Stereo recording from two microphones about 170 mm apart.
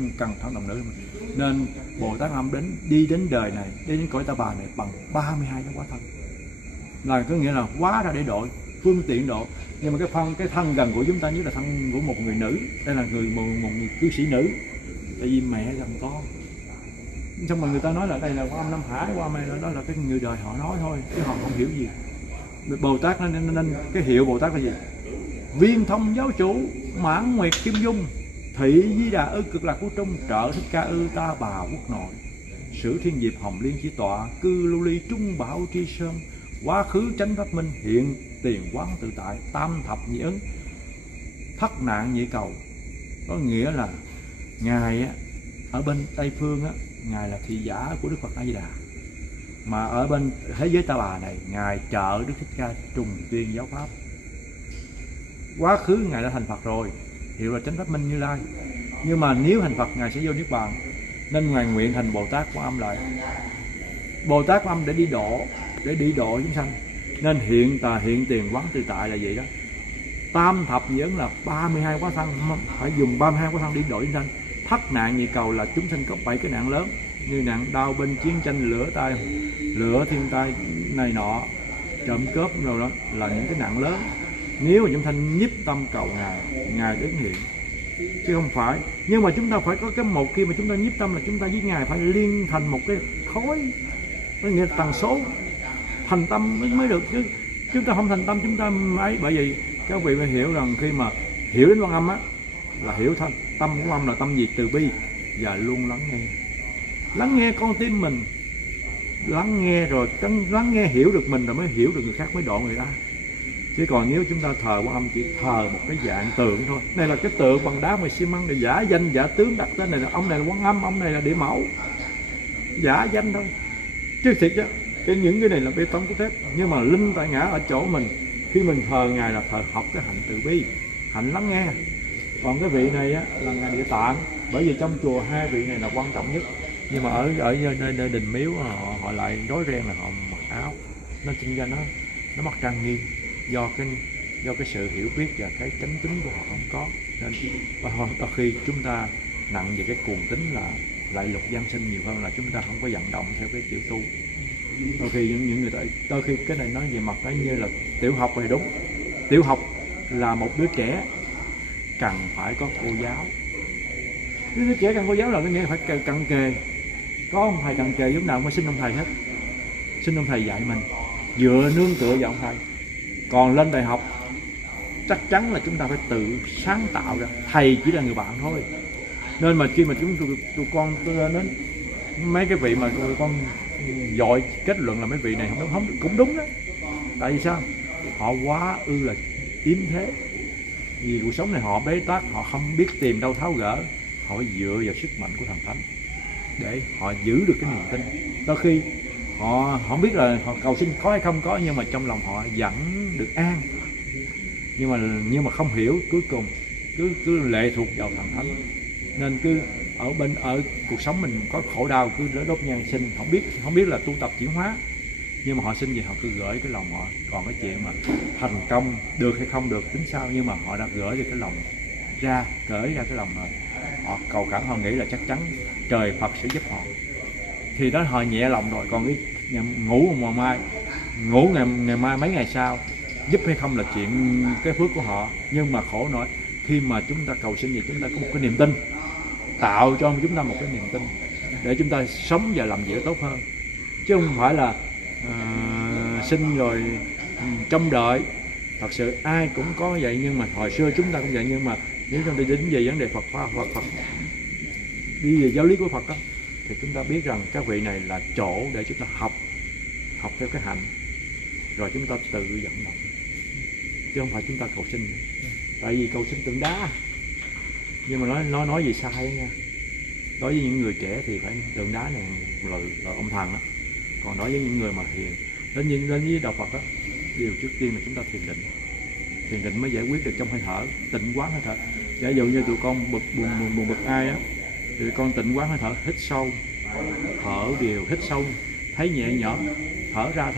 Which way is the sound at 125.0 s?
10° left (ahead or behind).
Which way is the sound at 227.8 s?
10° left (ahead or behind).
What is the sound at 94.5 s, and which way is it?
Speech, 15° left (ahead or behind).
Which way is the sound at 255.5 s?
Centre (ahead or behind).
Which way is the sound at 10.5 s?
20° left (ahead or behind).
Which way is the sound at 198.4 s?
15° left (ahead or behind).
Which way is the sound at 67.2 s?
15° left (ahead or behind).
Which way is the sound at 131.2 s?
15° left (ahead or behind).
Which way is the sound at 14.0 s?
50° left (ahead or behind).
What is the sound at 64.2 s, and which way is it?
Speech, 15° left (ahead or behind).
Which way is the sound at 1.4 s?
20° left (ahead or behind).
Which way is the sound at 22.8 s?
20° left (ahead or behind).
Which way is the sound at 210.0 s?
Centre (ahead or behind).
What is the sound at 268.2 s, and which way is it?
Speech, 10° left (ahead or behind).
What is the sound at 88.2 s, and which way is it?
Speech, 15° left (ahead or behind).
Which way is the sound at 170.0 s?
5° left (ahead or behind).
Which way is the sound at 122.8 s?
15° left (ahead or behind).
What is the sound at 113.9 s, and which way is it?
Speech, 15° left (ahead or behind).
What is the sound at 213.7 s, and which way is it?
Speech, 5° left (ahead or behind).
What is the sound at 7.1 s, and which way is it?
Speech, 15° left (ahead or behind).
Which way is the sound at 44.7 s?
15° left (ahead or behind).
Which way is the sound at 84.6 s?
15° left (ahead or behind).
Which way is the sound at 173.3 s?
15° left (ahead or behind).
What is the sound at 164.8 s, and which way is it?
Speech, 10° left (ahead or behind).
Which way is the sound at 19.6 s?
20° left (ahead or behind).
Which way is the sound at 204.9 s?
Centre (ahead or behind).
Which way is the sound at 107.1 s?
20° left (ahead or behind).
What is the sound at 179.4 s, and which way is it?
Speech, 10° left (ahead or behind).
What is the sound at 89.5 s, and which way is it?
Speech, 10° left (ahead or behind).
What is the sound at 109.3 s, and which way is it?
Speech, 15° left (ahead or behind).